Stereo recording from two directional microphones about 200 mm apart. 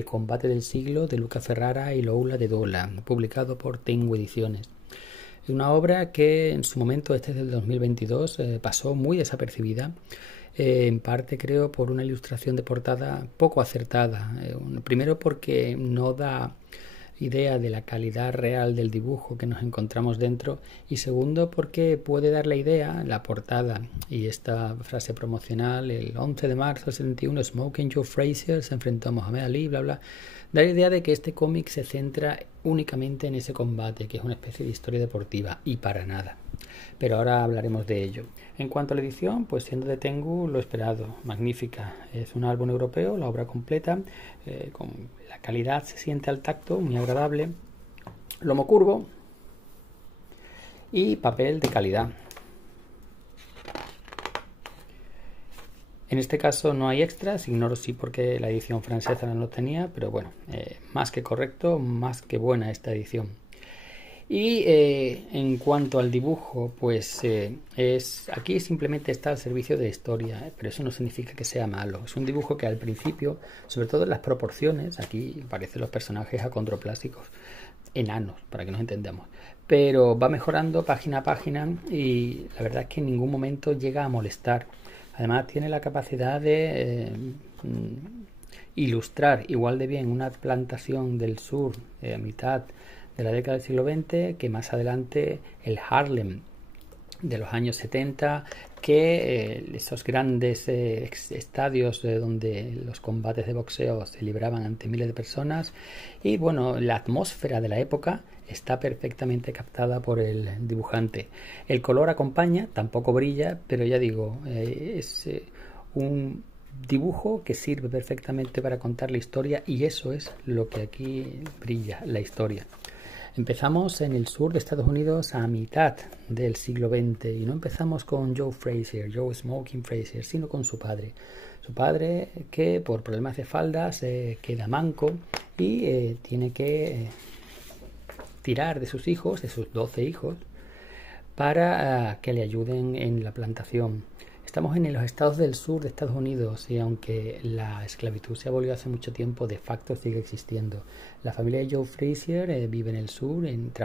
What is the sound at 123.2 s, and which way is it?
Speech, 25° right (ahead or behind).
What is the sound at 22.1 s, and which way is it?
Speech, 45° left (ahead or behind).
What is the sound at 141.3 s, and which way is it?
Speech, centre (ahead or behind).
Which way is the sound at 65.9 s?
Centre (ahead or behind).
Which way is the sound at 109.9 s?
20° right (ahead or behind).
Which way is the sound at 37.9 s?
5° left (ahead or behind).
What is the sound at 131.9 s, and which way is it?
Speech, 15° right (ahead or behind).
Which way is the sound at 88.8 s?
Centre (ahead or behind).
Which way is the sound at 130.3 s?
15° right (ahead or behind).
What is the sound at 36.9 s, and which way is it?
Speech, 30° left (ahead or behind).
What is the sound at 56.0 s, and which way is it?
Speech, 5° left (ahead or behind).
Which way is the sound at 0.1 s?
15° left (ahead or behind).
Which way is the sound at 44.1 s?
10° left (ahead or behind).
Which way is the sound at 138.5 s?
Centre (ahead or behind).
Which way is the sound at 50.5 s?
15° left (ahead or behind).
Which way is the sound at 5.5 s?
40° left (ahead or behind).